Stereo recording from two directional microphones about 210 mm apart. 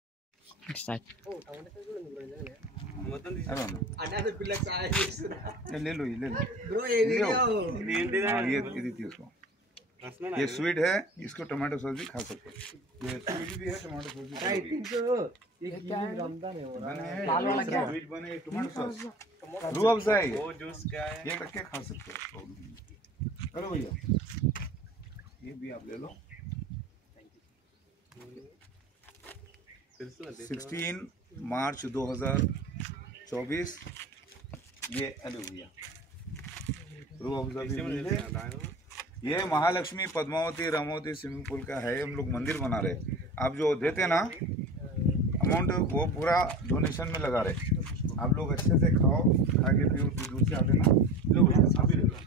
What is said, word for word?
Start. Oh, tahu itu dulu nih bro ya. Ada ada pilih saya sudah. ले लो ये ले लो. Bro ये video. हाँ ये ये थी उसको. ये स्वीट है, इसको टमाटो सॉस भी खा सकते हो. ये स्वीट भी है, टमाटो सॉस भी. राइट जो ये क्या है रमजान है हो रहा है. लाल वाला क्या स्वीट बने टमाटो सॉस. रूह अफ़ज़ा है. वो जूस क्या है? ये रख के खा सकते हो. करो भैया. ये भी आप ले लो. सोलह मार्च दो हज़ार चौबीस ये अलुविया रूह अफ़ज़ा भी मिले. ये महालक्ष्मी पद्मावती रामावती स्विमिंग पूल का है. हम लोग मंदिर बना रहे. आप जो देते ना अमाउंट वो पूरा डोनेशन में लगा रहे. आप लोग अच्छे से खाओ, खा के पियो, दूर से आते ना लो अभी ले लो.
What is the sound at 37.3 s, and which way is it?
Speech, 15° left (ahead or behind).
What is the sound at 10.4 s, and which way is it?
Speech, centre (ahead or behind).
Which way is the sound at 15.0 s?
20° right (ahead or behind).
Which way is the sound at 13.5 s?
Centre (ahead or behind).